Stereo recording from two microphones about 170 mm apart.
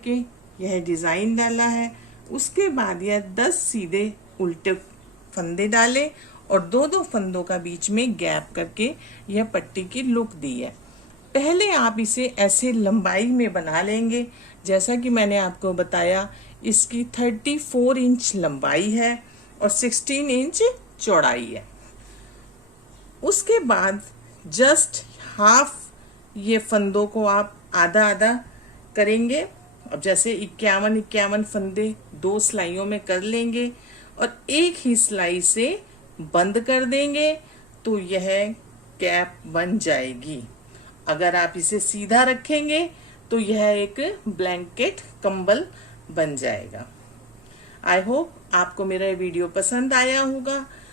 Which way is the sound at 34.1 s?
45° left (ahead or behind).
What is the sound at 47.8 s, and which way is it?
A woman's voice, 45° left (ahead or behind).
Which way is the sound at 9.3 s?
50° left (ahead or behind).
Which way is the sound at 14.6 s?
40° left (ahead or behind).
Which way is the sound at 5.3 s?
55° left (ahead or behind).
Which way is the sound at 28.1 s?
45° left (ahead or behind).